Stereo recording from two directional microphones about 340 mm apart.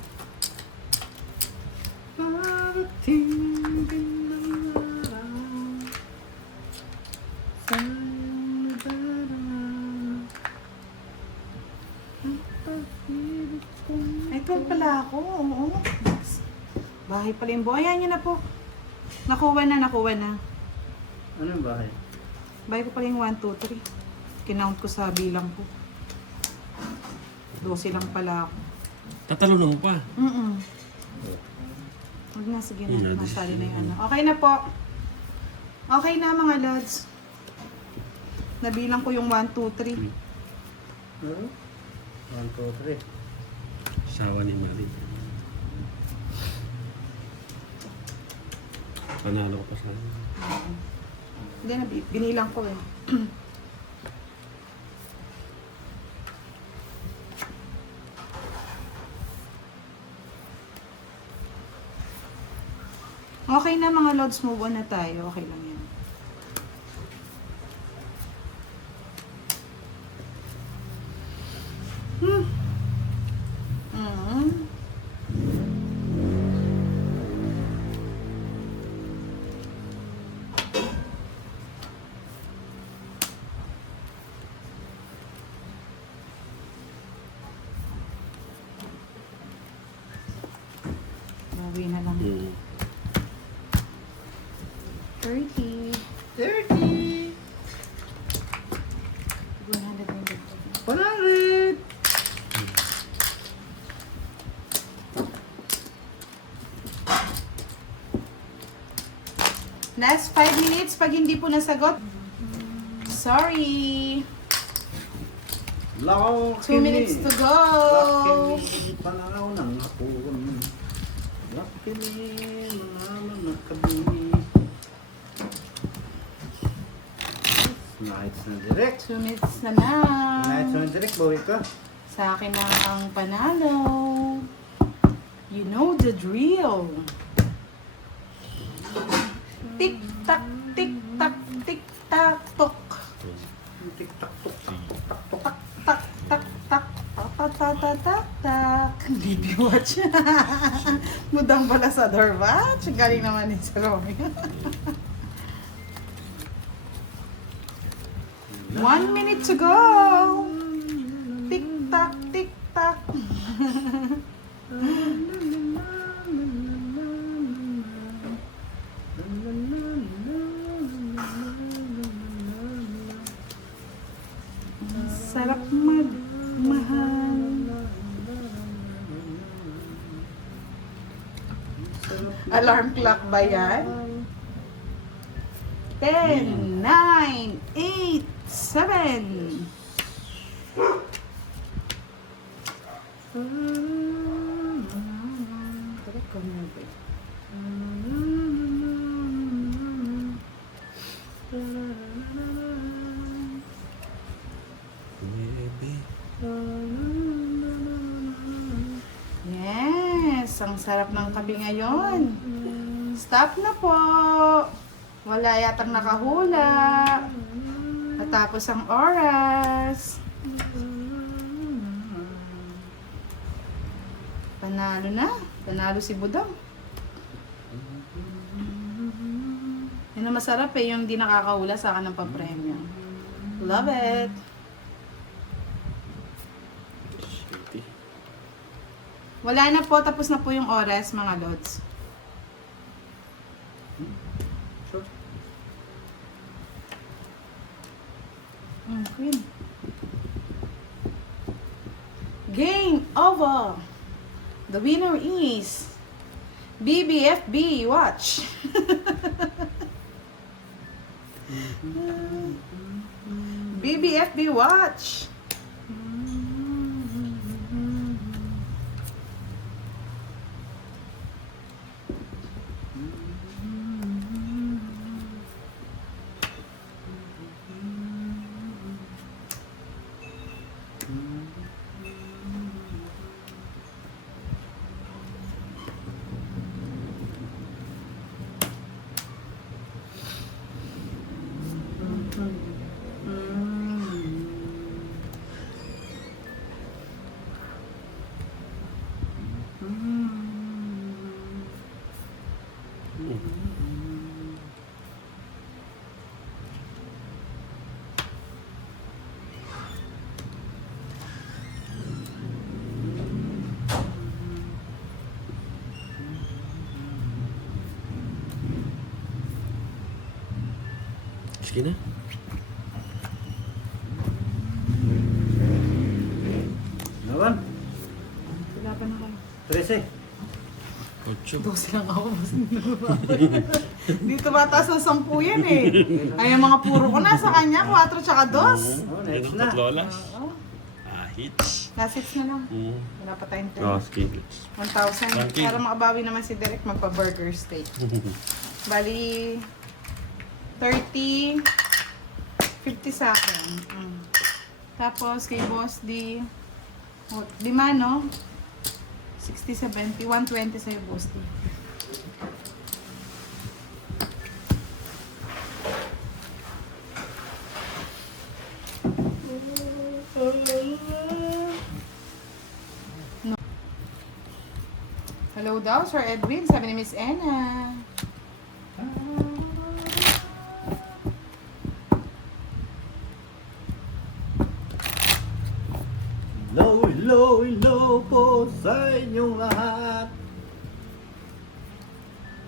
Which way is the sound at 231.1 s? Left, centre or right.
Centre.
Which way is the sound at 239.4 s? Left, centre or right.
Centre.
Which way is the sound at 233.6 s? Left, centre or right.
Centre.